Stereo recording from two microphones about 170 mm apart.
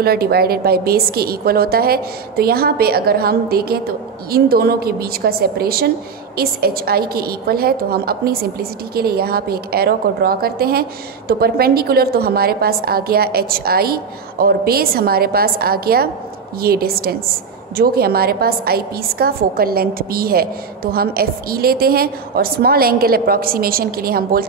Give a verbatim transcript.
Divided by base के equal होता है। तो यहाँ पे अगर हम देखें तो इन दोनों के बीच का सेपरेशन इस एच आई के इक्वल है। तो हम अपनी सिंप्लिसिटी के लिए यहाँ पे एक एरो को ड्रॉ करते हैं। तो परपेंडिकुलर तो हमारे पास आ गया एच आई और बेस हमारे पास आ गया ये डिस्टेंस जो कि हमारे पास आई पीस का फोकल लेंथ बी है। तो हम एफ ई लेते हैं और स्मॉल एंगल अप्रॉक्सीमेशन के लिए हम बोलते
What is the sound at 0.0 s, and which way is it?
A woman's voice, 65° right (ahead or behind).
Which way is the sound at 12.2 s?
65° right (ahead or behind).